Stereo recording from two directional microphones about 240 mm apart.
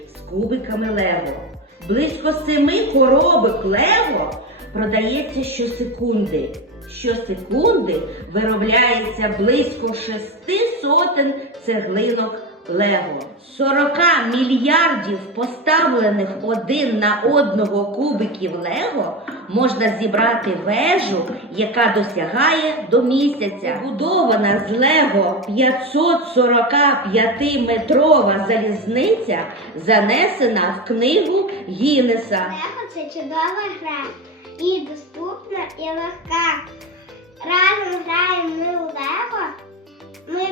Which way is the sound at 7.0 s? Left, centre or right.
Right.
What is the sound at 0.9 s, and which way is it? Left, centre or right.
Speech, right.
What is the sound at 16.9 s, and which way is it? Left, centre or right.
Speech, right.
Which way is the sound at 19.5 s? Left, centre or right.
Right.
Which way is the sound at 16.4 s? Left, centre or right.
Centre.